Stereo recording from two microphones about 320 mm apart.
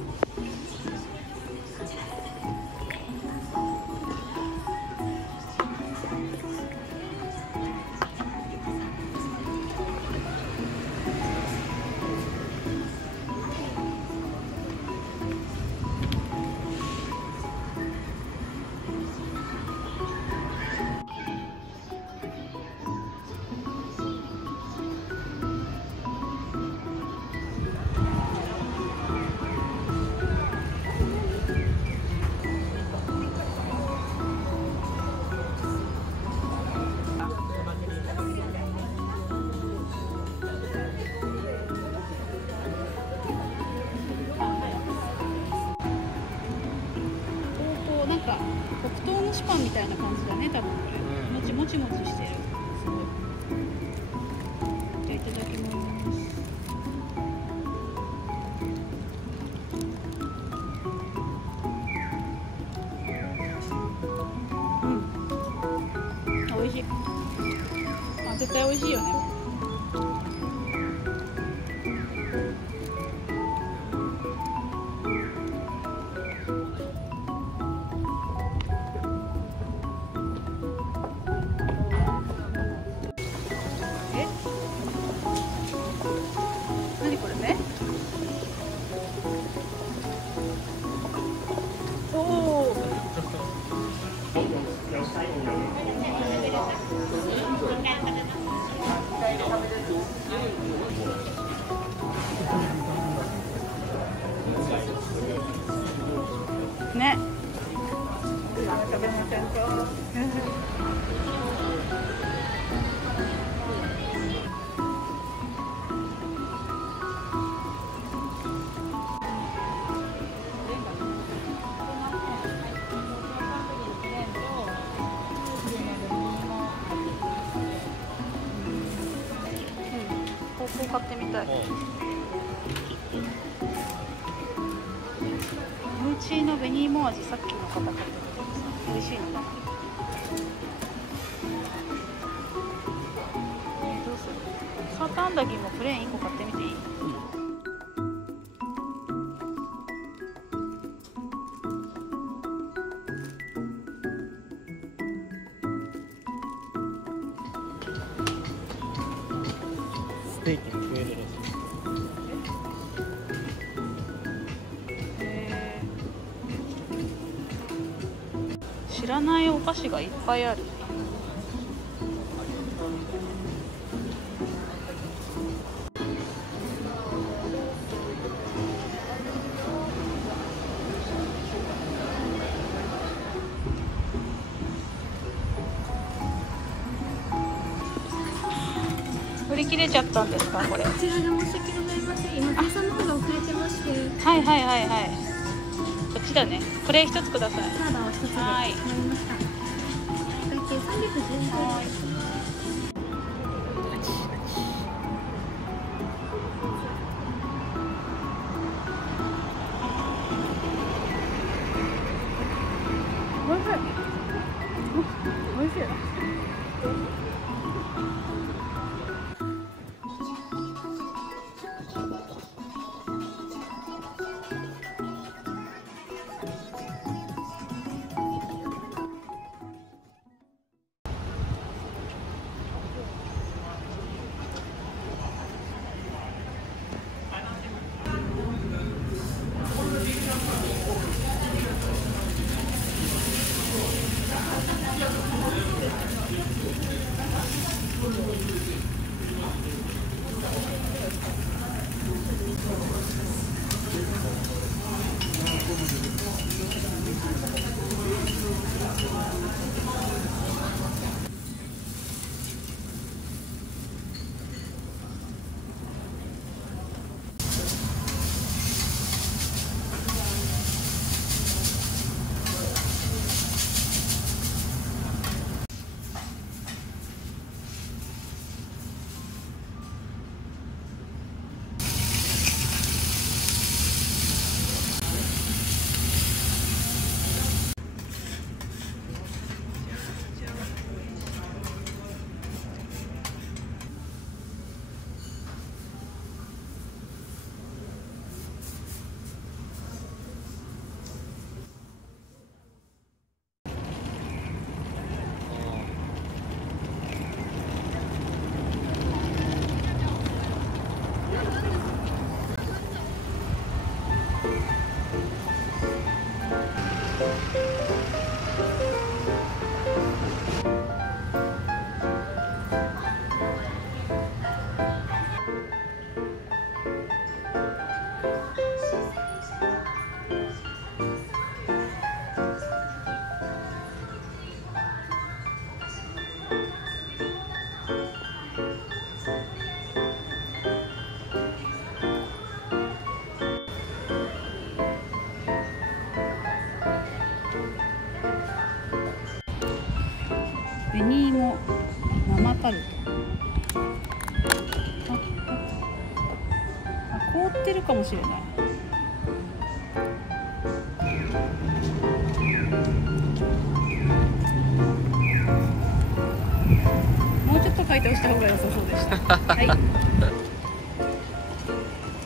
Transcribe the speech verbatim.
黒糖のシパンみたいな感じだね、多分これ。もちもちもちしてる。すごい。じゃあいただきます。うん。美味しい。あ、絶対美味しいよね。ね。食べませんか。ここ買ってみたい。ムーチーの紅芋味、さっきの方買ってたけどさ、美味しいのかな。えー、どうする？サーターアンダギーもプレーンいっこ買ってみていい？ステーキに食えるらしい。知らないお菓子がいっぱいある。売り切れちゃったんですか、これ。こちらで申し訳ございません。今計算の方が遅れてまして。はいはいはいはい。こっちだね。これ一つください。サラダを一つで。はい。わかりました。合計三百十円です。 おいしい。紅芋生タルト。あ、あ、凍ってるかもしれない。もうちょっと解凍した方が良さそうでした。はい。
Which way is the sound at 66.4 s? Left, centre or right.
Centre.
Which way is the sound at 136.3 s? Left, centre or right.
Centre.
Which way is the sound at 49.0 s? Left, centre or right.
Left.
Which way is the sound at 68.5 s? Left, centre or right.
Centre.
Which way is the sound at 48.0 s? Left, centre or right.
Left.